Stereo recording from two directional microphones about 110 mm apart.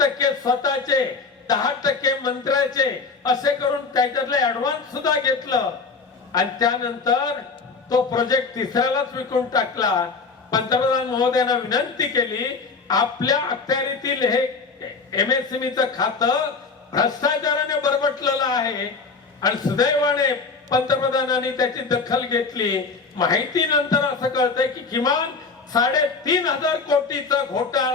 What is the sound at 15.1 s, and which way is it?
A man's voice, 35° left (ahead or behind).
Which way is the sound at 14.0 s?
35° left (ahead or behind).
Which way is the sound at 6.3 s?
35° left (ahead or behind).